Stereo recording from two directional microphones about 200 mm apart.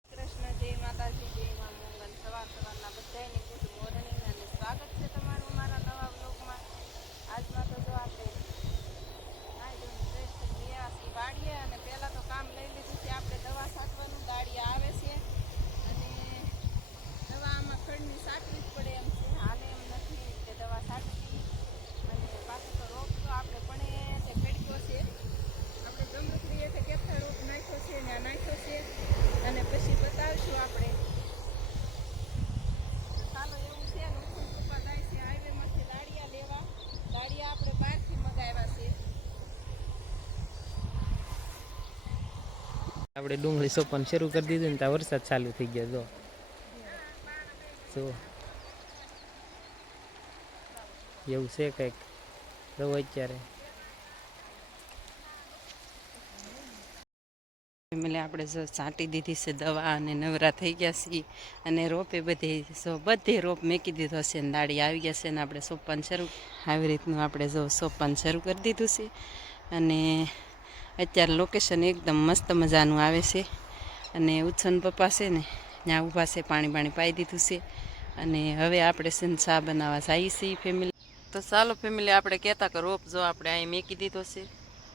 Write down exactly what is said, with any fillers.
કૃષ્ણ, જય માતાજી, જય મા મંગલ. સવાર સવારના બધાને ગુડ મોર્નિંગ અને સ્વાગત છે તમારું મારા નવા બ્લોગમાં. આજમાં તો જો આપણે નાઈ ફ્રેશ થઈ ગયા છીએ વાડીએ અને પહેલાં તો કામ લઈ લીધું છે આપણે દવા છાંટવાનું. દાળિયા આવે છે અને દવા આમાં ખડની છાંટવી જ પડે એમ છે, હાલે એમ નથી કે દવા છાંટવી. અને પાછું તો રોપ તો આપણે પણ તે ખેડક્યો છે, આપણે જમરૂખડીએ તે કેટલા રોપ નાખ્યો છે ને આ નાખ્યો છે અને પછી બતાવીશું આપણે. ચાલો એવું છે, નુકસાન પપ્પા જાય છે હાઈવેમાંથી દાળિયા લેવા. દાળિયા આપણે બહારથી મગાવ્યા છે. આપણે ડુંગળી સોપન શરૂ કરી દીધું ને ત્યાં વરસાદ ચાલુ થઈ ગયો. જો જો એવું છે કંઈક જો અત્યારે એટલે આપણે જો છાંટી દીધી છે દવા અને નવરા થઈ ગયા છીએ. અને રોપે બધી જો બધે રોપ મેકી દીધો છે ને દાળી આવી ગયા છે ને આપણે સોપાન શરૂ આવી રીતનું આપણે જો સોપાન શરૂ કરી દીધું છે. અને અત્યારે લોકેશન એકદમ મસ્ત મજાનું આવે છે. અને ઉછન પપ્પા છે ને ત્યાં ઊભા છે, પાણી પાણી પાઈ દીધું છે. અને હવે આપણે છે ને ચા બનાવવા જઈએ છીએ ફેમિલી. તો ચાલો ફેમિલી, આપણે કહેતા કે રોપ જો આપણે અહીં મેકી દીધો છે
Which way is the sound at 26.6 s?
60° left (ahead or behind).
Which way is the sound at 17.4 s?
65° left (ahead or behind).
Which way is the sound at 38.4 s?
55° right (ahead or behind).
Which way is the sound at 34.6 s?
55° right (ahead or behind).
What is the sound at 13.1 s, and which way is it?
Vehicle, 5° left (ahead or behind).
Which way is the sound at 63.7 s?
Centre (ahead or behind).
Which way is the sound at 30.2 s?
55° left (ahead or behind).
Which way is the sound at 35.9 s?
35° right (ahead or behind).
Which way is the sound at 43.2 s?
Centre (ahead or behind).